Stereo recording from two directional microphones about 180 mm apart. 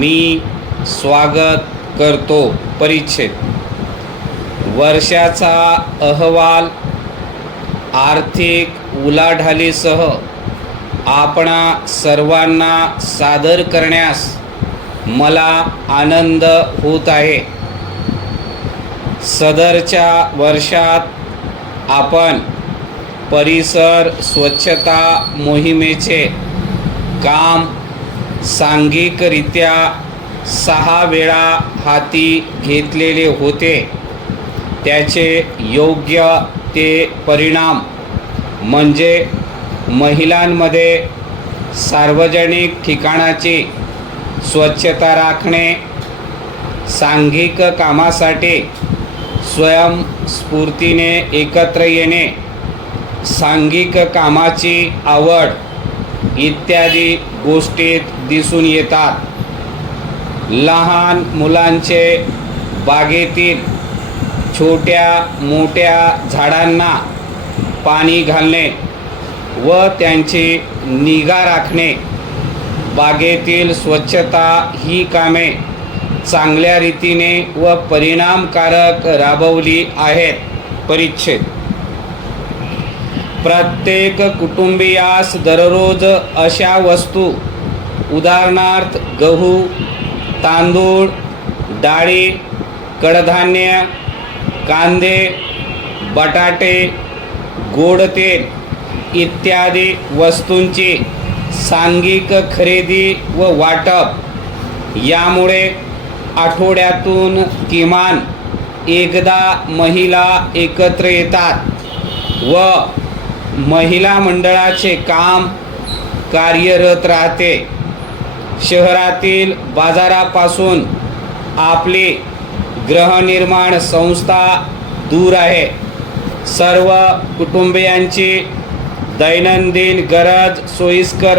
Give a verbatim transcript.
मी स्वागत करतो. परिच्छेद वर्षाचा अहवाल आर्थिक उलाढालीसह आपणा सर्वांना सादर करण्यास मला आनंद होत आहे. सदरच्या वर्षात आपण परिसर स्वच्छता मोहिमेचे काम सांघिकरित्या सहा वेळा हाती घेतलेले होते. त्याचे योग्य ते परिणाम म्हणजे महिलांमध्ये सार्वजनिक ठिकाणाची स्वच्छता राखणे, सांघिक कामासाठी स्वयंस्फूर्तीने एकत्र येणे, सांघिक कामाची आवड इत्यादी गोष्टीत दिसून येतात. लहान मुलांचे बागेतील छोट्या मोठ्या झाडांना पाणी घालणे व त्यांची निगा राखणे, बागेतील स्वच्छता ही कामे चांगल्या रीतीने व परिणामकारक राबवली आहेत. परिच्छेद प्रत्येक कुटुंबियास दररोज अशा वस्तू उदाहरणार्थ गहू, तांदूळ, डाळी, कडधान्य, कांदे, बटाटे, गोड तेल इत्यादी वस्तूंची सांघिक खरेदी व वाटप यामुळे आठवड्यातून किमान एकदा महिला एकत्र येतात व महिला मंडळाचे काम कार्यरत राहते. शहरातील बाजारापासून आपली गृहनिर्माण संस्था दूर आहे. सर्व कुटुंबियांची दैनंदिन गरज सोयीस्कर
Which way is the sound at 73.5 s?
45° right (ahead or behind).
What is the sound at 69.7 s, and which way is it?
Speech, 45° right (ahead or behind).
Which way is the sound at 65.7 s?
45° right (ahead or behind).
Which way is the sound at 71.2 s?
45° right (ahead or behind).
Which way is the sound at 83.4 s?
50° right (ahead or behind).